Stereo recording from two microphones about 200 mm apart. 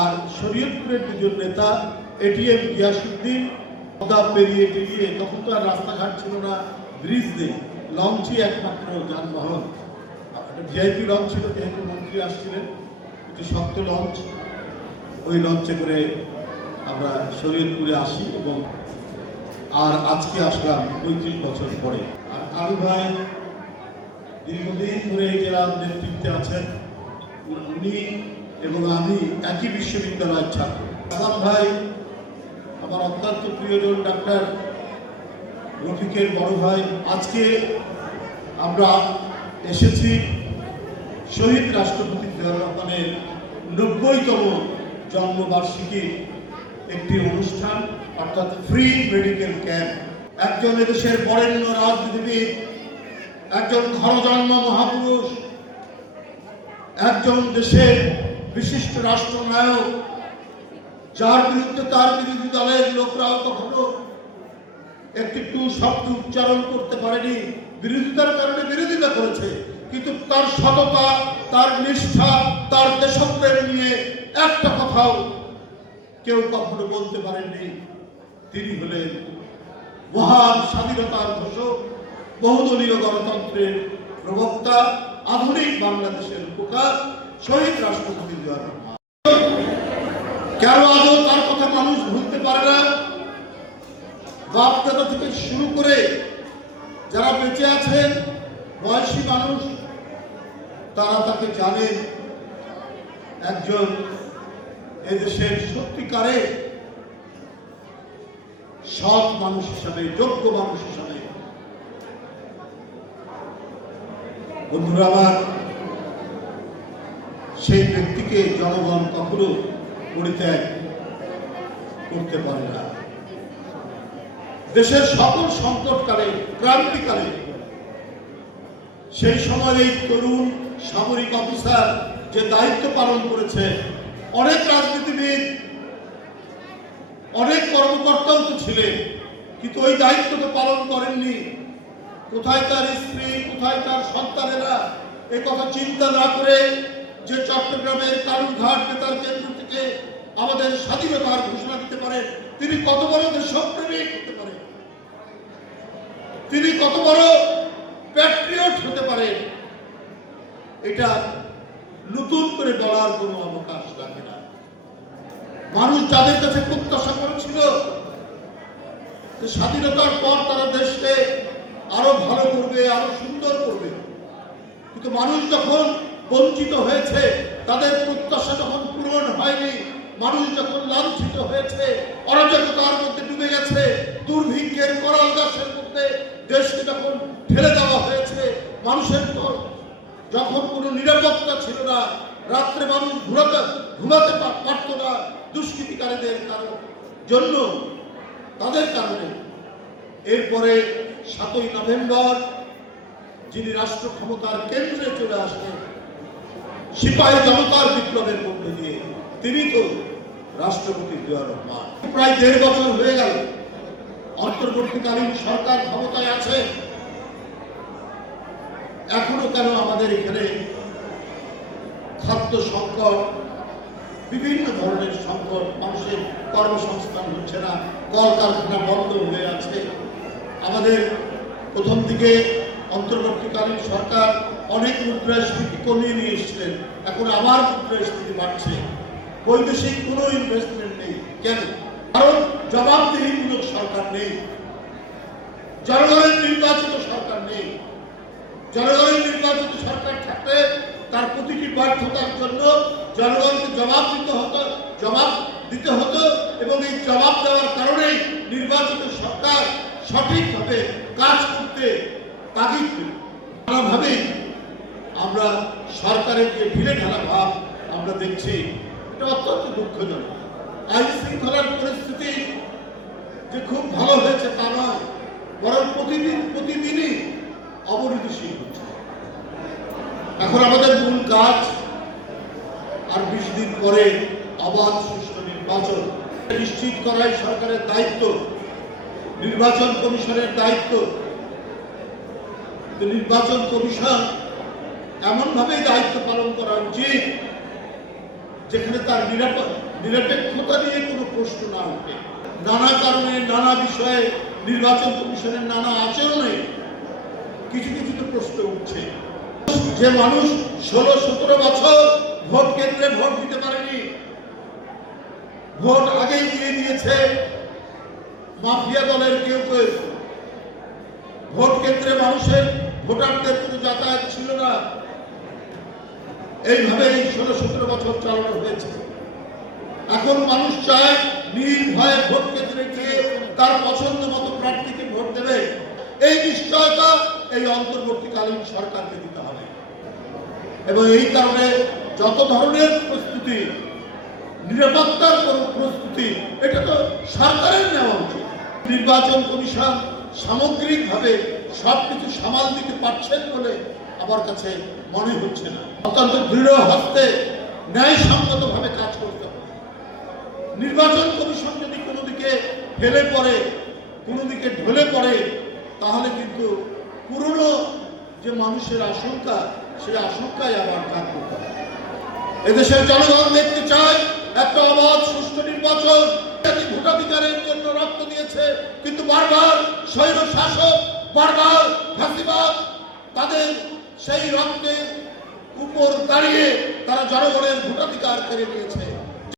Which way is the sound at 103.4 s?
65° left (ahead or behind).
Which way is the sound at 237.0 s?
65° left (ahead or behind).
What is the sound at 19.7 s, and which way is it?
Speech, 65° left (ahead or behind).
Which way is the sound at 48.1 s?
65° left (ahead or behind).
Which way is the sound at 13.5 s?
65° left (ahead or behind).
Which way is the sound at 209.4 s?
65° left (ahead or behind).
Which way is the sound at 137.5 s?
65° left (ahead or behind).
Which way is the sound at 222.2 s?
65° left (ahead or behind).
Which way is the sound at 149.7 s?
65° left (ahead or behind).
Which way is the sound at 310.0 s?
65° left (ahead or behind).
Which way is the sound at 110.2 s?
65° left (ahead or behind).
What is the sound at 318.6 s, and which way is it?
Speech, 65° left (ahead or behind).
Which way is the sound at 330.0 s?
65° left (ahead or behind).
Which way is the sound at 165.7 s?
65° left (ahead or behind).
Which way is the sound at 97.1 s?
65° left (ahead or behind).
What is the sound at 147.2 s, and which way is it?
A man's voice, 65° left (ahead or behind).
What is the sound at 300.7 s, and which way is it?
Speech, 65° left (ahead or behind).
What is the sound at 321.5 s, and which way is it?
A man's voice, 65° left (ahead or behind).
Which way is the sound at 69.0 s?
65° left (ahead or behind).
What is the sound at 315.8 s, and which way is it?
Speech, 65° left (ahead or behind).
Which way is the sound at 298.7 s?
65° left (ahead or behind).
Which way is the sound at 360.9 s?
65° left (ahead or behind).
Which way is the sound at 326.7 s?
65° left (ahead or behind).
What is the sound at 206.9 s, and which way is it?
A man's voice, 65° left (ahead or behind).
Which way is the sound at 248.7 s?
65° left (ahead or behind).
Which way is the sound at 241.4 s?
65° left (ahead or behind).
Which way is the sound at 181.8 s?
60° left (ahead or behind).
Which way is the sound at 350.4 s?
65° left (ahead or behind).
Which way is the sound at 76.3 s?
65° left (ahead or behind).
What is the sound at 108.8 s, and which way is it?
A man's voice, 65° left (ahead or behind).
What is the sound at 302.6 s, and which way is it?
Speech, 65° left (ahead or behind).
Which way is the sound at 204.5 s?
65° left (ahead or behind).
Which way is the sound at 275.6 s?
65° left (ahead or behind).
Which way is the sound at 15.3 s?
65° left (ahead or behind).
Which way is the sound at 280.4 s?
65° left (ahead or behind).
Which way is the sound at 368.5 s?
65° left (ahead or behind).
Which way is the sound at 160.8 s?
65° left (ahead or behind).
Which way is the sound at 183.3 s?
65° left (ahead or behind).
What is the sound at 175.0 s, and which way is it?
A man's voice, 65° left (ahead or behind).